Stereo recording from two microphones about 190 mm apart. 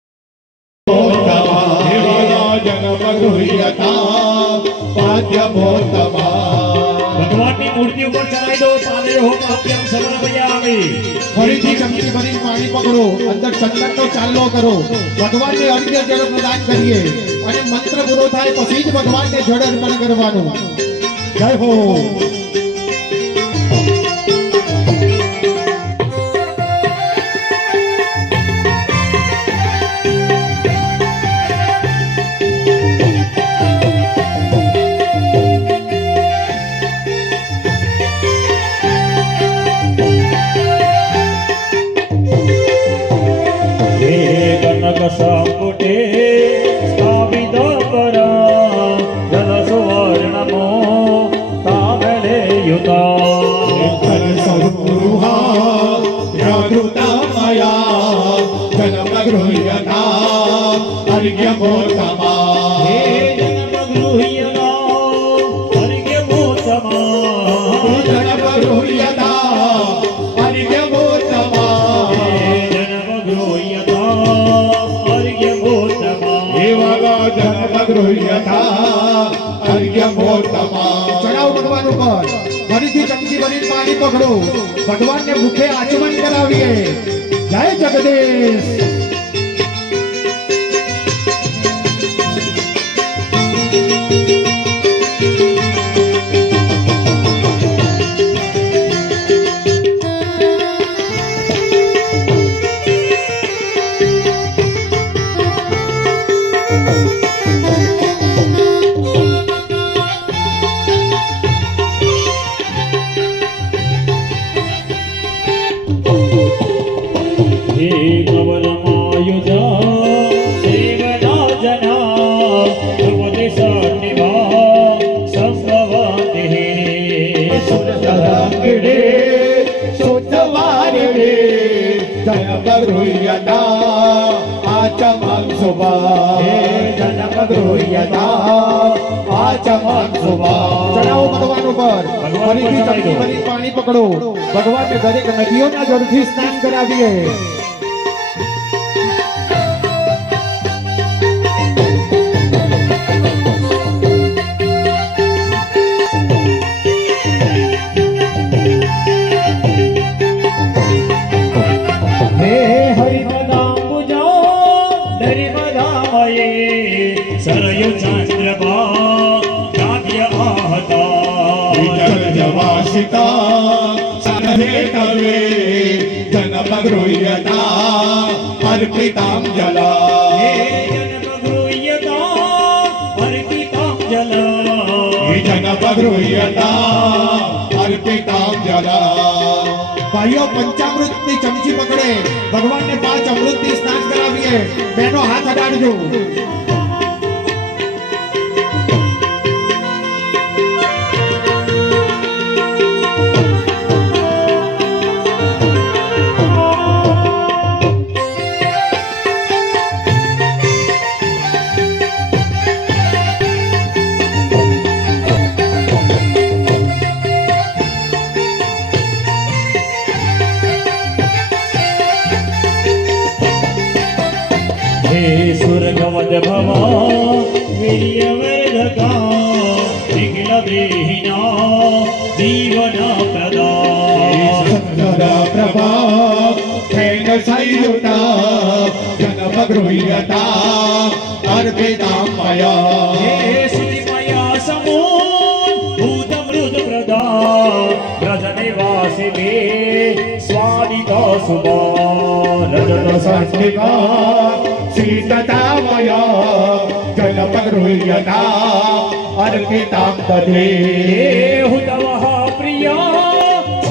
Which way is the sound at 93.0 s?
30° left (ahead or behind).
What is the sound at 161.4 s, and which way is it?
Music, 5° right (ahead or behind).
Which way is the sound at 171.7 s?
35° left (ahead or behind).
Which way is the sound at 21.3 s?
40° left (ahead or behind).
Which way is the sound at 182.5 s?
40° left (ahead or behind).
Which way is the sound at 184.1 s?
40° left (ahead or behind).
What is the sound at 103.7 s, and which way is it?
Music, 35° left (ahead or behind).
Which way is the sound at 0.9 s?
40° left (ahead or behind).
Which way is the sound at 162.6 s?
20° left (ahead or behind).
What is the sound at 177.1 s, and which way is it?
Mantra, 35° left (ahead or behind).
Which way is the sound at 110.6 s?
40° right (ahead or behind).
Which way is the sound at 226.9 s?
15° left (ahead or behind).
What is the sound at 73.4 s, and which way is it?
Music, 35° left (ahead or behind).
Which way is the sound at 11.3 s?
35° left (ahead or behind).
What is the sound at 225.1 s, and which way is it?
Music, 30° right (ahead or behind).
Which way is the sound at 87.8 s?
25° left (ahead or behind).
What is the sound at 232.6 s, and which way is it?
Music, 40° left (ahead or behind).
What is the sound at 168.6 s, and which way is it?
Music, 35° left (ahead or behind).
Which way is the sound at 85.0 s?
25° left (ahead or behind).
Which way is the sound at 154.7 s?
30° right (ahead or behind).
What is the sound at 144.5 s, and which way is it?
Speech, 15° right (ahead or behind).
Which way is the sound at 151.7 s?
25° right (ahead or behind).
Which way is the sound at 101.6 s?
30° left (ahead or behind).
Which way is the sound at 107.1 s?
35° right (ahead or behind).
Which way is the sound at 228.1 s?
35° left (ahead or behind).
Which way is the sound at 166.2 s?
45° left (ahead or behind).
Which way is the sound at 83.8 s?
20° left (ahead or behind).